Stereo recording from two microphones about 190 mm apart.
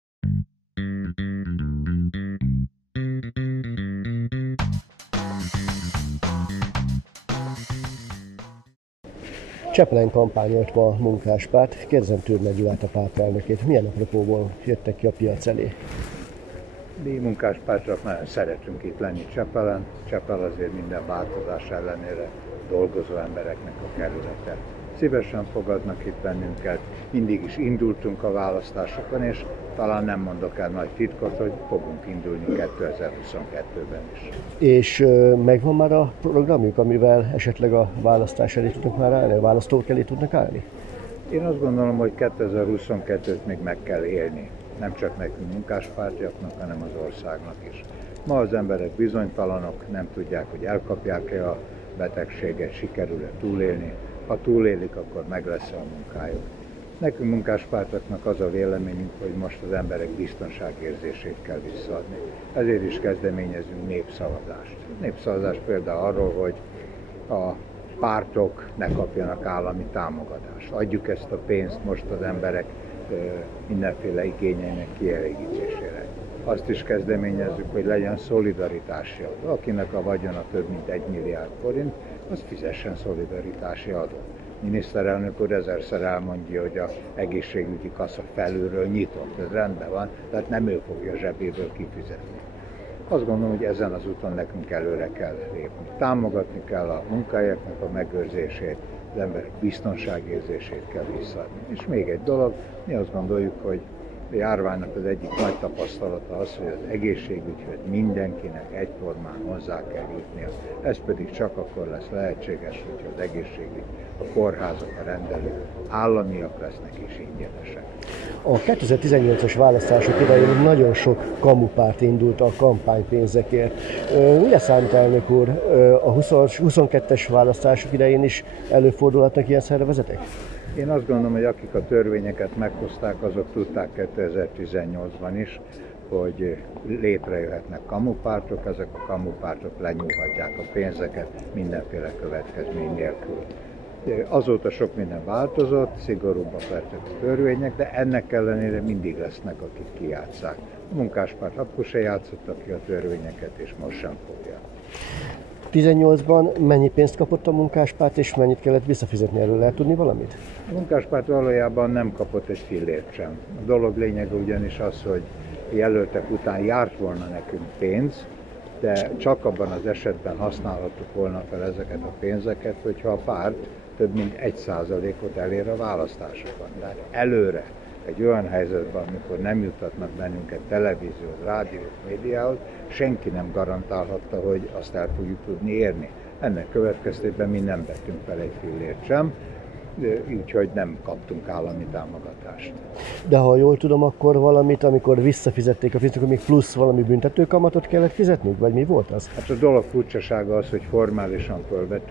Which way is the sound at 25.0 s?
Centre (ahead or behind).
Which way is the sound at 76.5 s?
5° left (ahead or behind).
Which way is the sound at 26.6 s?
5° left (ahead or behind).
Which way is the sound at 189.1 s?
5° left (ahead or behind).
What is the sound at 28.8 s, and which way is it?
Speech, 5° left (ahead or behind).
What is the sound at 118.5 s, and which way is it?
Speech, 50° right (ahead or behind).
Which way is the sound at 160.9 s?
5° left (ahead or behind).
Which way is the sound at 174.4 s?
5° left (ahead or behind).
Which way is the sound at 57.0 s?
5° left (ahead or behind).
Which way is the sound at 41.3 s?
Centre (ahead or behind).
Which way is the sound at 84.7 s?
5° left (ahead or behind).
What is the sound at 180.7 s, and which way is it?
Speech, 5° left (ahead or behind).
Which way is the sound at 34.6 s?
50° right (ahead or behind).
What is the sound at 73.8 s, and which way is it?
Speech, 5° left (ahead or behind).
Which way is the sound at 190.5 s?
5° left (ahead or behind).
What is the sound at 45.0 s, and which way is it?
Speech, centre (ahead or behind).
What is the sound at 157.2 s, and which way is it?
Speech, 50° right (ahead or behind).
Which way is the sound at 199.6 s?
Centre (ahead or behind).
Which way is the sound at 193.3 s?
45° right (ahead or behind).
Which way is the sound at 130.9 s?
Centre (ahead or behind).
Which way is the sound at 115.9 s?
5° left (ahead or behind).